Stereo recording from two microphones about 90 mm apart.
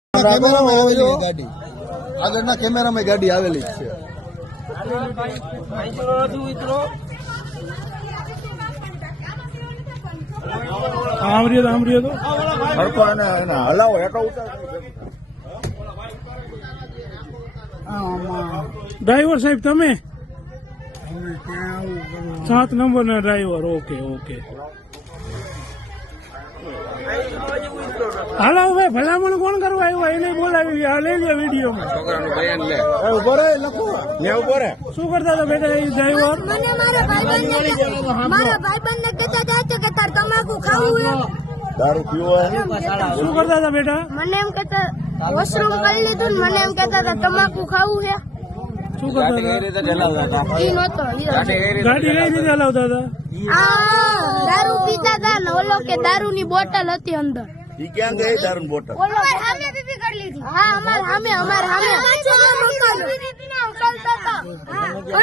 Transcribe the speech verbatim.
કેમેરામાં આવેલી ગાડી આગળના કેમેરામાં ગાડી આવેલી છે. આમરીએ આમરીએ તો હરકો એને એને હલાવો હેઠો ઉતાર. ડ્રાઈવર સાહેબ તમે સાત નંબર ના ડ્રાઈવર. ઓકે ઓકે હાલો ભાઈ ભલામણ કોણ કરવા આવ્યો એને બોલાવી લઈ લે વિડીયોમાં. છોકરાનું બયાન લે ઉભો રે લખો ને ઉભો રે. શું કરતા હતા બેટા એ ડ્રાઈવર? મને મારા ભાઈબંધ મારા ભાઈબંધ ને કહેતા હતા કે તાર તમાકુ ખાવું હે દારૂ પીવો હે. શું કરતા હતા બેટા? મને એમ કહેતા વોશરૂમ કરી લીધું મને એમ કહેતા હતા તમાકુ ખાવું હે. શું કરતા હતા? ઈ નતો ગાડી કઈ રીતે હલાવતા હતા? આ દારૂ પીતા હતા ને ઓલો કે દારૂ ની બોટલ હતી અંદર. ઈ ક્યાં ગઈ દારૂ ની બોટલ? ઓલો સામે પીપી કરી લીધી. હા અમાર સામે અમાર સામે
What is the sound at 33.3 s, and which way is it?
Speech, 50° left (ahead or behind).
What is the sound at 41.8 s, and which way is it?
A man's voice, 60° left (ahead or behind).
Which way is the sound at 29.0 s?
65° left (ahead or behind).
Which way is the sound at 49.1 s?
45° left (ahead or behind).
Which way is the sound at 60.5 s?
20° left (ahead or behind).